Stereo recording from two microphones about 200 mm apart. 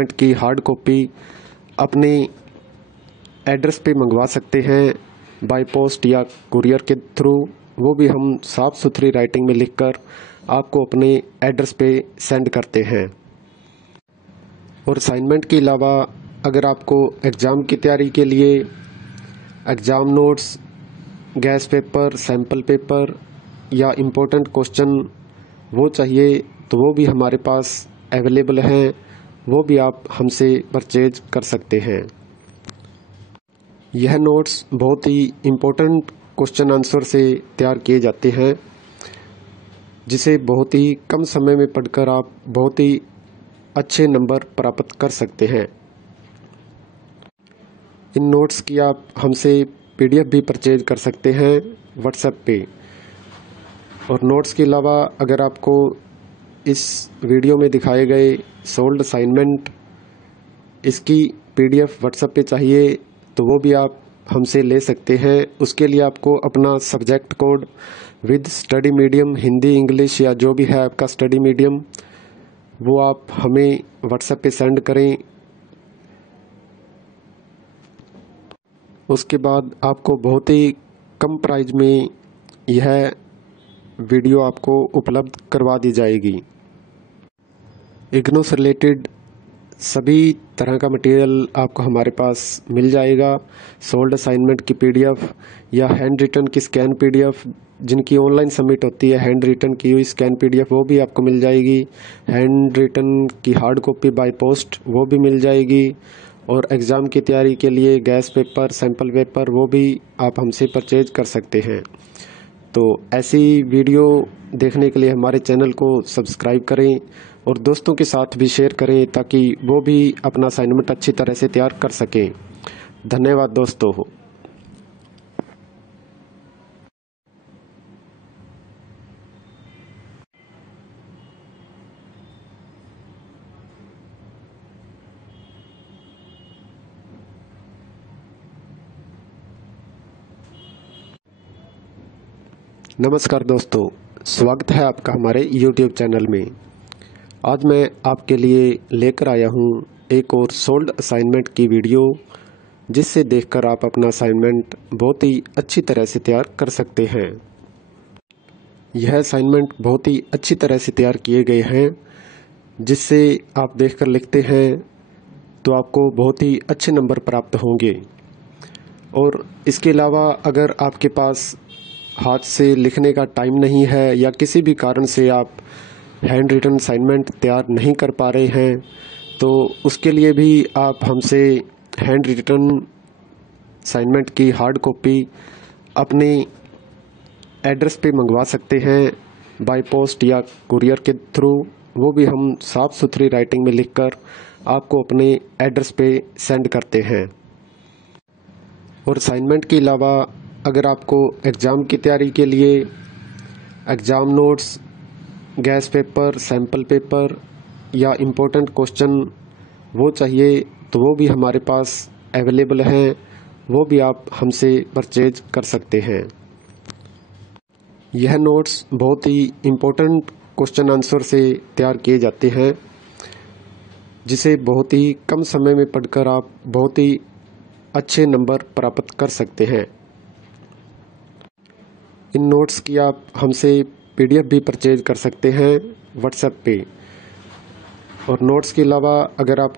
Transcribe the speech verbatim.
की hard copy अपने address पे मंगवा सकते हैं बाय पोस्ट या कुरियर के थ्रू। वो भी हम साफ़ सुथरी राइटिंग में लिखकर आपको अपने एड्रेस पे सेंड करते हैं। और असाइनमेंट के अलावा अगर आपको एग्ज़ाम की तैयारी के लिए exam notes, gas paper, sample paper या इम्पोर्टेंट क्वेश्चन वो चाहिए तो वो भी हमारे पास अवेलेबल हैं, वो भी आप हमसे परचेज कर सकते हैं। यह नोट्स बहुत ही इम्पोर्टेंट क्वेश्चन आंसर से तैयार किए जाते हैं, जिसे बहुत ही कम समय में पढ़कर आप बहुत ही अच्छे नंबर प्राप्त कर सकते हैं। इन नोट्स की आप हमसे पीडीएफ भी परचेज कर सकते हैं व्हाट्सएप पे। और नोट्स के अलावा अगर आपको इस वीडियो में दिखाए गए सोल्ड असाइनमेंट इसकी पीडीएफ व्हाट्सएप पे चाहिए तो वो भी आप हमसे ले सकते हैं। उसके लिए आपको अपना subject code with study medium, Hindi, English या जो भी है आपका स्टडी मीडियम, वो आप हमें व्हाट्सएप पे सेंड करें। उसके बाद आपको बहुत ही कम प्राइस में यह वीडियो आपको उपलब्ध करवा दी जाएगी। इग्नू से रिलेटेड सभी तरह का मटेरियल आपको हमारे पास मिल जाएगा। सोल्ड असाइनमेंट की पीडीएफ या हैंड रिटन की स्कैन पीडीएफ, जिनकी ऑनलाइन सबमिट होती है हैंड रिटन की हुई स्कैन पीडीएफ, वो भी आपको मिल जाएगी। हैंड रिटन की हार्ड कॉपी बाय पोस्ट वो भी मिल जाएगी। और एग्ज़ाम की तैयारी के लिए गैस पेपर, सैम्पल पेपर, वो भी आप हमसे परचेज कर सकते हैं। तो ऐसी वीडियो देखने के लिए हमारे चैनल को सब्सक्राइब करें और दोस्तों के साथ भी शेयर करें ताकि वो भी अपना असाइनमेंट अच्छी तरह से तैयार कर सकें। धन्यवाद दोस्तों। नमस्कार दोस्तों, स्वागत है आपका हमारे यूट्यूब चैनल में। आज मैं आपके लिए लेकर आया हूं एक और सोल्ड असाइनमेंट की वीडियो, जिससे देखकर आप अपना असाइनमेंट बहुत ही अच्छी तरह से तैयार कर सकते हैं। यह असाइनमेंट बहुत ही अच्छी तरह से तैयार किए गए हैं, जिससे आप देखकर लिखते हैं तो आपको बहुत ही अच्छे नंबर प्राप्त होंगे। और इसके अलावा अगर आपके पास हाथ से लिखने का टाइम नहीं है या किसी भी कारण से आप हैंड रिटन असाइनमेंट तैयार नहीं कर पा रहे हैं, तो उसके लिए भी आप हमसे हैंड रिटन असाइनमेंट की हार्ड कॉपी अपने एड्रेस पे मंगवा सकते हैं बाय पोस्ट या कुरियर के थ्रू। वो भी हम साफ़ सुथरी राइटिंग में लिखकर आपको अपने एड्रेस पे सेंड करते हैं। और असाइनमेंट के अलावा अगर आपको एग्ज़ाम की तैयारी के लिए exam notes, gas paper, sample paper या इम्पोर्टेंट क्वेश्चन वो चाहिए तो वो भी हमारे पास अवेलेबल हैं, वो भी आप हमसे परचेज कर सकते हैं। यह नोट्स बहुत ही इम्पोर्टेंट क्वेश्चन आंसर से तैयार किए जाते हैं, जिसे बहुत ही कम समय में पढ़कर आप बहुत ही अच्छे नंबर प्राप्त कर सकते हैं। इन नोट्स की आप हमसे पीडीएफ भी परचेज कर सकते हैं व्हाट्सएप पे। और नोट्स के अलावा अगर आप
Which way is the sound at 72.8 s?
50° right (ahead or behind).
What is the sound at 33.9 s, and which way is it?
Speech, 60° right (ahead or behind).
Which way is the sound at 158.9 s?
60° right (ahead or behind).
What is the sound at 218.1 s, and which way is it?
Speech, 60° right (ahead or behind).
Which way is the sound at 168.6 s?
60° right (ahead or behind).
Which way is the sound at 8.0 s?
55° right (ahead or behind).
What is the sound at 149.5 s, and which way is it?
Speech, 35° right (ahead or behind).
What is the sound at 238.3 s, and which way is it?
Speech, 45° right (ahead or behind).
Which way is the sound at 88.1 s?
65° right (ahead or behind).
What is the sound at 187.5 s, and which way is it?
A man's voice, 60° right (ahead or behind).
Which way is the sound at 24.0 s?
50° right (ahead or behind).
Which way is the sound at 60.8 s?
55° right (ahead or behind).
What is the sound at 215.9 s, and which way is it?
Speech, 55° right (ahead or behind).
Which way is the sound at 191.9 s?
40° right (ahead or behind).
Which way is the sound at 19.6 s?
55° right (ahead or behind).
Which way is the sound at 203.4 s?
55° right (ahead or behind).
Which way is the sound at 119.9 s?
50° right (ahead or behind).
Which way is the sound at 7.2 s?
40° right (ahead or behind).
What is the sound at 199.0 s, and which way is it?
Speech, 60° right (ahead or behind).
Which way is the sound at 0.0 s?
60° right (ahead or behind).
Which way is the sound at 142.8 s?
55° right (ahead or behind).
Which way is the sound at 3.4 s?
55° right (ahead or behind).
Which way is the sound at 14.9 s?
60° right (ahead or behind).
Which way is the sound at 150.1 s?
55° right (ahead or behind).